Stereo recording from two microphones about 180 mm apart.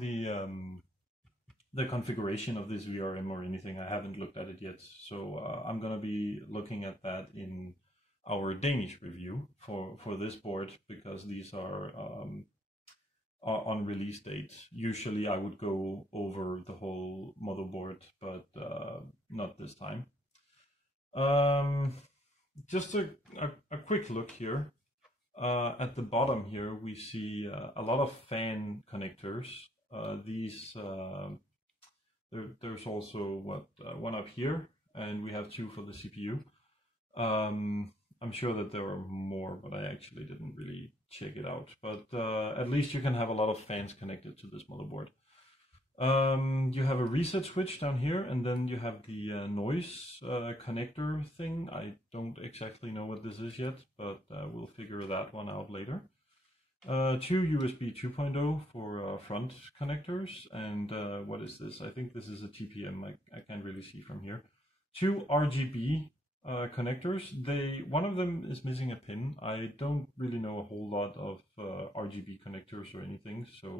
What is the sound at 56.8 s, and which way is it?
Speech, 35° left (ahead or behind).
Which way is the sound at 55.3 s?
35° left (ahead or behind).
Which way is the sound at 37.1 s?
35° left (ahead or behind).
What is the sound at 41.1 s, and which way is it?
Speech, 35° left (ahead or behind).